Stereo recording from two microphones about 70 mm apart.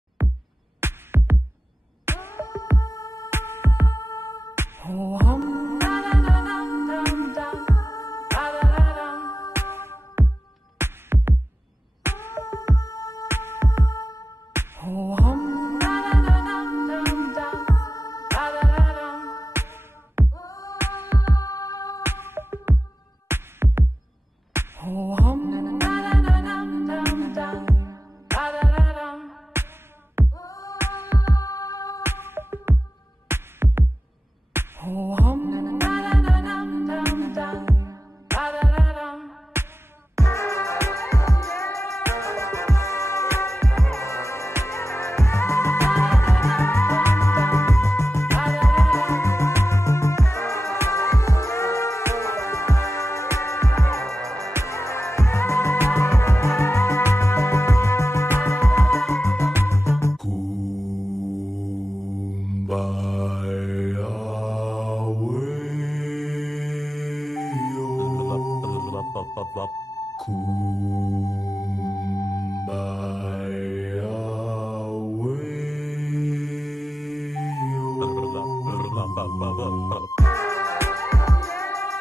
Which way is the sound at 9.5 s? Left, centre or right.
Right.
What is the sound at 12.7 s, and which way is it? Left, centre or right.
Music, left.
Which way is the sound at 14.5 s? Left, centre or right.
Right.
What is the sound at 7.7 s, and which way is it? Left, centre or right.
Music, left.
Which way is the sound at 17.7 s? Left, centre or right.
Left.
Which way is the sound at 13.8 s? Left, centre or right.
Left.